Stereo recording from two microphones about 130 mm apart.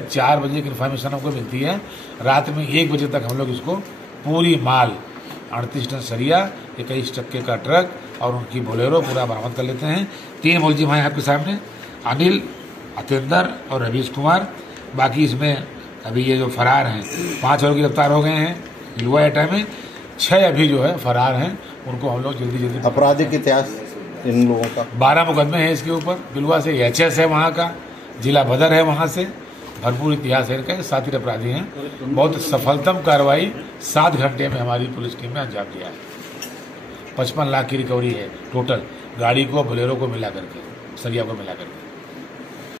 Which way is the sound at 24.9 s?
Centre (ahead or behind).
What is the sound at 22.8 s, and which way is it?
Speech, 85° left.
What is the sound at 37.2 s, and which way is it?
A man's voice, 5° right (ahead or behind).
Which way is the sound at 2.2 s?
5° right (ahead or behind).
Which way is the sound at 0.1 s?
5° right (ahead or behind).